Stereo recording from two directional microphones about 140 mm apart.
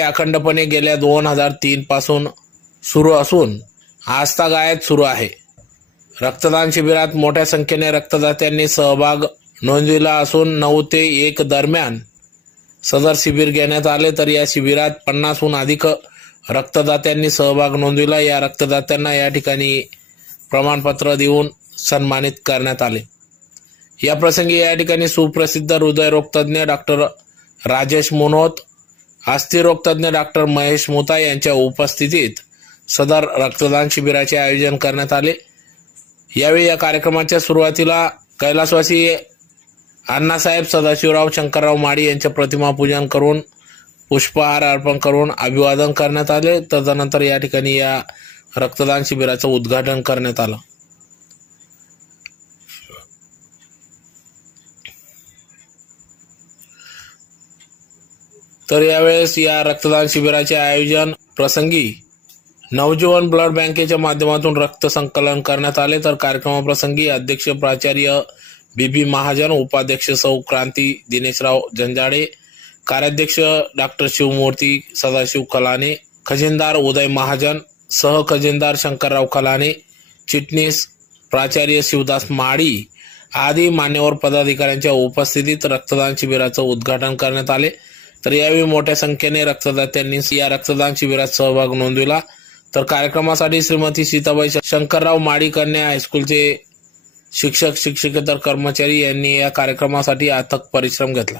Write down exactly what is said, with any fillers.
अखंडपणे गेल्या दोन हजार तीन पासून सुरू असून आजतागायत सुरू आहे. रक्तदान शिबिरात मोठ्या संख्येने रक्तदात्यांनी सहभाग नोंदविला असून नऊ ते एक दरम्यान सदर शिबिर घेण्यात आले. तर या शिबिरात पन्नासहून अधिक रक्तदात्यांनी सहभाग नोंदविला. या रक्तदात्यांना या ठिकाणी प्रमाणपत्र देऊन सन्मानित करण्यात आले. या प्रसंगी या ठिकाणी सुप्रसिद्ध हृदयरोग तज्ज्ञ डॉक्टर राजेश मुनोत, अस्थिरोग तज्ज्ञ डॉक्टर महेश मुता यांच्या उपस्थितीत सदर रक्तदान शिबिराचे आयोजन करण्यात आले. यावेळी या कार्यक्रमाच्या सुरुवातीला कैलासवासी अण्णासाहेब सदाशिवराव शंकरराव माडी यांचे प्रतिमा पूजन करून पुष्पहार अर्पण करून अभिवादन करण्यात आले. तदनंतर या ठिकाणी या रक्तदान शिबिराचं उद्घाटन करण्यात आलं. तर यावेळेस या रक्तदान शिबिराचे आयोजन प्रसंगी नवजीवन ब्लड बँकेच्या माध्यमातून रक्त संकलन करण्यात आले. तर कार्यक्रमाप्रसंगी अध्यक्ष प्राचार्य बी बी महाजन, उपाध्यक्ष सौ क्रांती दिनेशराव जंजाडे, कार्याध्यक्ष डॉक्टर शिवमूर्ती सदाशिव खलाने, खजिनदार उदय महाजन, सह खजिनदार शंकरराव खलाने, चिटणीस प्राचार्य शिवदास माडी आदी मान्यवर पदाधिकाऱ्यांच्या उपस्थितीत रक्तदान शिबिराचं उद्घाटन करण्यात आले. तर यावेळी मोठ्या संख्येने रक्तदात्यांनी या रक्तदान शिबिरात सहभाग नोंदविला. तर कार्यक्रमासाठी श्रीमती सीताबाई शंकरराव माडी कन्या हायस्कूलचे शिक्षक शिक्षकेतर कर्मचारी यांनी या कार्यक्रमासाठी अथक परिश्रम घेतला.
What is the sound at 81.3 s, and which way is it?
A man's voice, 25° left (ahead or behind).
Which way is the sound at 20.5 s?
20° left (ahead or behind).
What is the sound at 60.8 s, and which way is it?
Speech, 20° left (ahead or behind).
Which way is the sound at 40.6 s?
20° left (ahead or behind).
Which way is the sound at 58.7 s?
20° left (ahead or behind).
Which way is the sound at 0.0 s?
25° left (ahead or behind).